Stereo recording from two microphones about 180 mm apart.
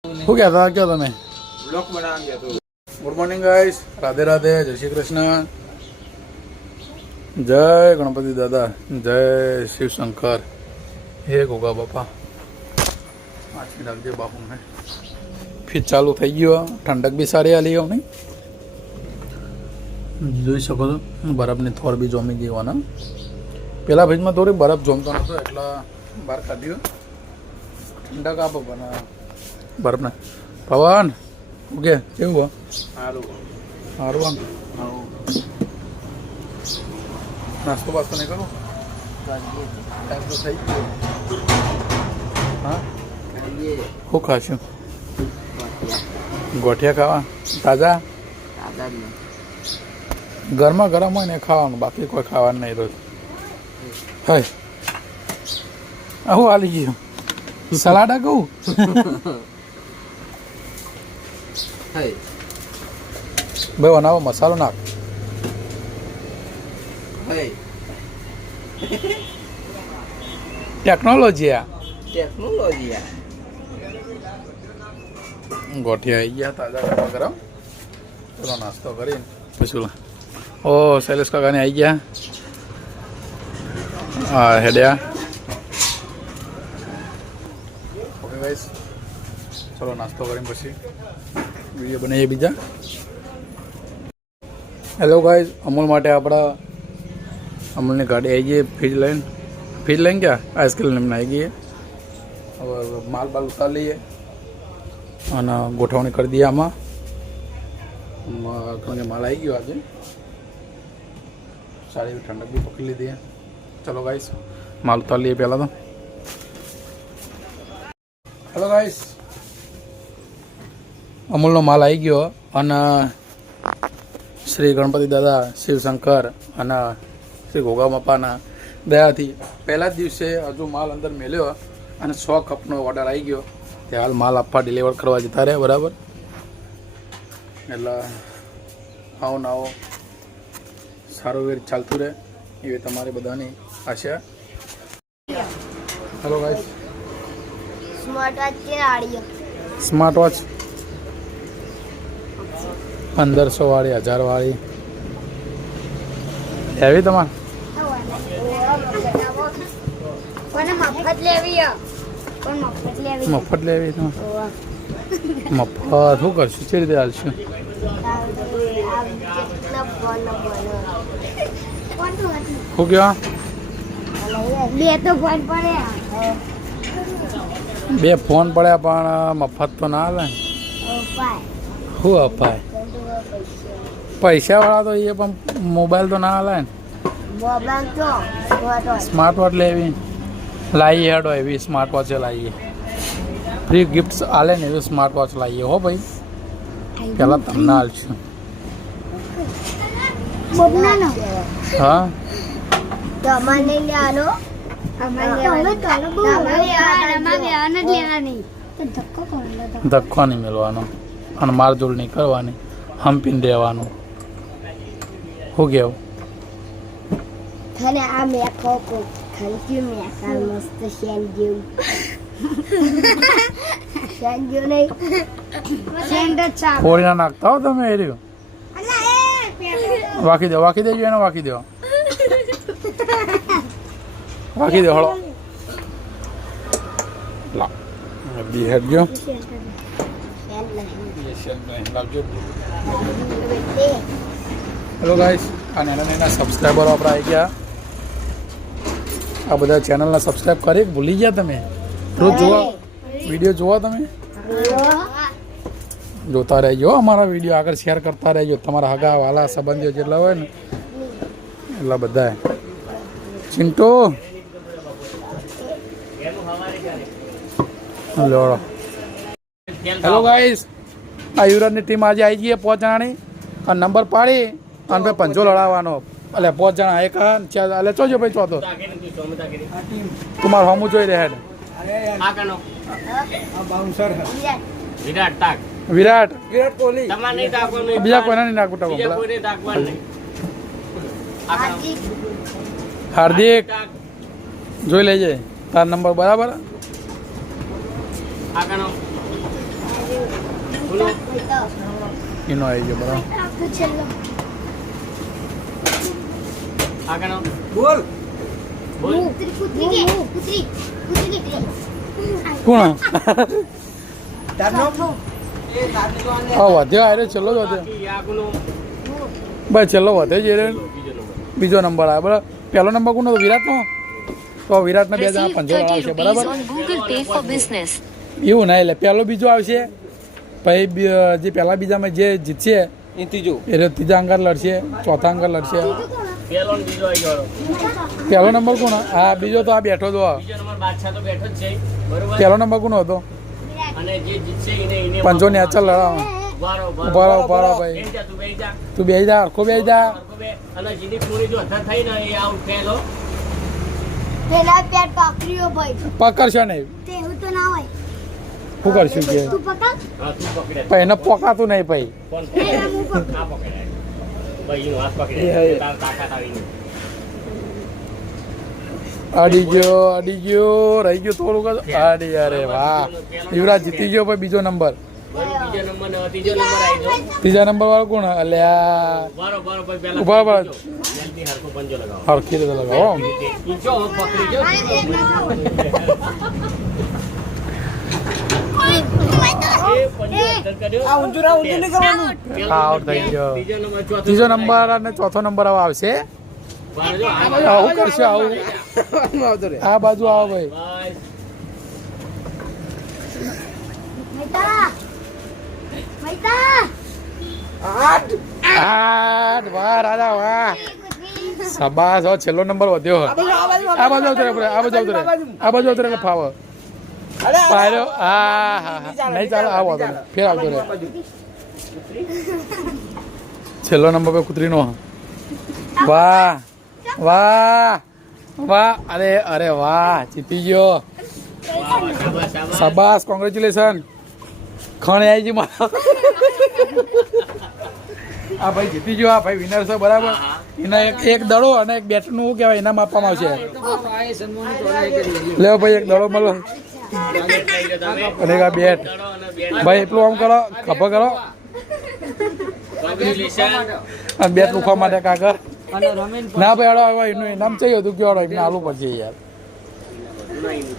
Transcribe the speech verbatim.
શું કહેતા કયો તમે બ્લોગ બનાવવા ગયા તો? Good morning guys, Radhe Radhe, જય શ્રી કૃષ્ણ, જય ગણપતિ દાદા, જય શિવ શંકર, હે ગોગા બાપા. પાછી રાખજે બાપુ ને. ફીર ચાલુ થઈ ગયો, ઠંડક બી સારી આલી ગયો નહીં. જોઈ શકો છો બરફની થોર બી જોમી ગઈ હોવાના. પેલા ભેજમાં થોડી બરફ જોમતો નહોતો એટલે બહાર કાઢ્યો. ઠંડક આપો પણ બરફ ને પવન ઓકે કેવું સારું સારું આમ નાસ્તો બાસ્તો નહીં કરું ટાઈમ તો થઈ ગયો. હા શું ખાશું? ગોઠિયા ખાવા તાજા ગરમા ગરમ હોય ને ખાવાનું, બાકી કોઈ ખાવાનું નહીં રોજ. હા આવું હાલી ગયું સલાડા કહું ભાઈ બનાવો મસાલો નાખ. ટેકનોલોજી આ ટેકનોલોજી આ ગોઠિયા આવી ગયા તાજા ગરમા ગરમ. ચલો નાસ્તો કરીને પછી ઓ શૈલેષ કાકાને આવી ગયા. હા હેડ્યા. ઓકે ગાઈસ ચલો નાસ્તો કરીને પછી વિડીયો બનાવીએ બીજા. હેલો ગાઈસ, અમૂલ માટે આપણા અમૂલની ગાડી આવી ગઈ ફ્રીજ લઈને. ફ્રીજ લઈને ક્યાં આઈસ્ક્રીમ લઈને આવી ગઈ. હવે માલ બાલ ઉતારી લઈએ અને ગોઠવણી કરી દઈએ આમાં. કારણ કે માલ આવી ગયો આજે, સારી એવી ઠંડક બી પકડી લીધી. ચલો ગાઈસ માલ ઉતારી લઈએ પહેલાં તો. હેલો ગાઈસ, અમૂલનો માલ આવી ગયો અને શ્રી ગણપતિ દાદા, શિવશંકર અને શ્રી ગોગા બાપાના દયાથી પહેલા જ દિવસે હજુ માલ અંદર મેલ્યો અને સો કપનો ઓર્ડર આવી ગયો. તે હાલ માલ આપવા ડિલિવર કરવા જતા રહે બરાબર. એટલે આવો ને આવો સારું વેર ચાલતું રહે એવી તમારી બધાની આશા. Hello guys, smart watch smart watch પંદરસો વાળી, હજાર વાળી એવી તમારે મફત લેવી મફત લેવી તમારે મફત શું કરશું? છે રીતે હાલશું? શું કેવા બે ફોન પડ્યા પણ મફત તો ના હાલે. શું અપાય? પૈસા વાળા તો એ પણ મોબાઈલ તો ના હાલે ને. સ્માર્ટ વોચ લેવી લાવીએ હેડો, એવી સ્માર્ટ વોચ લાવીએ. ફ્રી ગિફ્ટ હાલે ને એવી સ્માર્ટ વોચ લાવીએ હો ભાઈ. પહેલાં તમને હાલશું. હા ધક્કો નહીં મેળવાનો અને મારઝોડ નહીં કરવાની, હંપીને રહેવાનું. શું કેવું? ફોડી ના નાખતા હો તમે. એ રહ્યું વાકી દો, વાકી દેજો એને, વાકી દો. રાખી દે હળો લા બી હેડ જો હેલો ગાઈસ આ નાના નાના સબસ્ક્રાઈબરો આપણે આવી ગયા આ બધા ચેનલને સબસ્ક્રાઈબ કરી ભૂલી ગયા તમે રોજ જોવા વિડીયો જોવા તમે જોતા રહેજો અમારા વિડીયો આગળ શેર કરતા રહેજો તમારા હગા વાલા સંબંધીઓ જેટલા હોય ને એટલા બધા ચિંટો હેલો હેલો ગાઈસ આ યુવરાજની ટીમ આજે આવી ગઈ પાંચ જણાની અને નંબર પાડી અને ભાઈ પંજો લડાવવાનો એટલે પાંચ જણા એક એટલે ચોજો ભાઈ ચોથો તું મારું હમું જોઈ રહ્યા વિરાટ વિરાટ કોહલી બીજા કોઈને નહીં નાખું હાર્દિક જોઈ લેજે તાર નંબર બરાબર એનો આવી ગયો બરાબર કોણ હા વધ્યો અરે છેલ્લો જ વધ્યો બસ છેલ્લો વધે જ બીજો નંબર આવે બરાબર પહેલો નંબર કોનો વિરાટનો તો વિરાટને બે જણા પંજો આવશે બરાબર એવું ના એટલે પહેલો બીજો આવશે પછી જે પહેલા બીજામાં જે જીતશે એ ત્રીજો એટલે ત્રીજા અંગર લડશે ચોથા અંગર લડશે પહેલો નંબર કોનો હા બીજો તો આ બેઠો તો પહેલો નંબર કોનો હતો પંચો ને અચલ લડાવો ઉભા રહો ઉભા રહો ભાઈ તું બેસી જા આખો બેસી જા પકડશો નહીં શું કરશું કે ભાઈ એને પોકાતું નહીં ભાઈ અડી ગયો અડી ગયો રહી ગયો થોડુંક અડી અરે વાહ યુવરાજ જીતી ગયો ભાઈ બીજો નંબર ત્રીજા નંબર વાળો કોણ અલ્યા ઉભા ઉભા હરખી રીતે લગાવો ત્રીજો નંબર અને ચોથો નંબર હવે આવશે આવું કરશે આવું આ બાજુ આવો ભાઈ આઠ આઠ વાહ રાજા વાહ સબાસ છેલ્લો નંબર વધ્યો આ બાજુ આવતો રે આ બાજુ આવતો રે આ બાજુ આવતો રે ફાવ પાયરો હા હા નહીં ચાલો આવો તો ફેર આવતો રે છેલ્લો નંબર પે કૂતરીનો વાહ વાહ વાહ અરે અરે વાહ જીતી ગયો સબાસ કોંગ્રેચ્યુલેશન ખણે આવી ગઈ મારા આ ભાઈ જીતી ગયો આ ભાઈ વિનર છે બરાબર એના એક એક દડો અને એક બેટ નું શું કહેવાય એનામ આપવામાં આવશે લેવો ભાઈ એક દડો મળો અને એક આ બેટ ભાઈ એટલું આમ કરો ખભો કરો અને બેટ મૂકવા માટે કાગળ ના ભાઈ એનું ઇનામ चाहिए હતું કે આલુ પડશે યાર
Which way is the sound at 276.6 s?
30° right (ahead or behind).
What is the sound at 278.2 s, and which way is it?
A man's voice, 15° left (ahead or behind).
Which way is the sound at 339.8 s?
5° right (ahead or behind).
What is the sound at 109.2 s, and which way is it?
Speech, 20° left (ahead or behind).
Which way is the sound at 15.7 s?
5° right (ahead or behind).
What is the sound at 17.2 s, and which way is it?
A man's voice, centre (ahead or behind).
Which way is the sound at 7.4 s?
10° right (ahead or behind).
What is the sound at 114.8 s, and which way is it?
A man's voice, 10° left (ahead or behind).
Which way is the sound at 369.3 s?
25° right (ahead or behind).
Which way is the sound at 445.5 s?
20° right (ahead or behind).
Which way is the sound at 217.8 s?
20° right (ahead or behind).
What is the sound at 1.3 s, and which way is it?
Speech, 25° left (ahead or behind).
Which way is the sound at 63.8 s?
20° right (ahead or behind).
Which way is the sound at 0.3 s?
20° right (ahead or behind).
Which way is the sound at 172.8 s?
10° right (ahead or behind).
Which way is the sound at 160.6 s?
60° right (ahead or behind).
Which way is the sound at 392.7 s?
10° right (ahead or behind).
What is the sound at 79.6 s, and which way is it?
A man's voice, 55° left (ahead or behind).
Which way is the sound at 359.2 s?
50° right (ahead or behind).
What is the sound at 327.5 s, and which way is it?
Speech, centre (ahead or behind).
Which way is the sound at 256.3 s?
20° right (ahead or behind).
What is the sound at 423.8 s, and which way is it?
Speech, 5° right (ahead or behind).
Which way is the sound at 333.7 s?
35° right (ahead or behind).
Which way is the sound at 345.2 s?
20° right (ahead or behind).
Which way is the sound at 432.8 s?
30° right (ahead or behind).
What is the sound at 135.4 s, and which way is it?
A man's voice, 25° right (ahead or behind).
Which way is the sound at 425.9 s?
10° right (ahead or behind).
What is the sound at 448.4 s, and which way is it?
A man's voice, 10° right (ahead or behind).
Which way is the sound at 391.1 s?
30° left (ahead or behind).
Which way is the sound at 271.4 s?
15° right (ahead or behind).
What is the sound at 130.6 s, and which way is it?
A man's voice, 15° left (ahead or behind).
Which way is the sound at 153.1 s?
30° right (ahead or behind).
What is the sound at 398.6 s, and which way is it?
Speech, 65° left (ahead or behind).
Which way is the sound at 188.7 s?
15° right (ahead or behind).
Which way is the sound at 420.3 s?
25° right (ahead or behind).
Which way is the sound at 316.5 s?
25° right (ahead or behind).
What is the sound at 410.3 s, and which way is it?
Speech, 15° left (ahead or behind).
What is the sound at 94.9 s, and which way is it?
Speech, 20° right (ahead or behind).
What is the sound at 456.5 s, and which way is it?
Speech, 20° right (ahead or behind).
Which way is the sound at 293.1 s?
5° left (ahead or behind).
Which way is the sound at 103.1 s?
15° left (ahead or behind).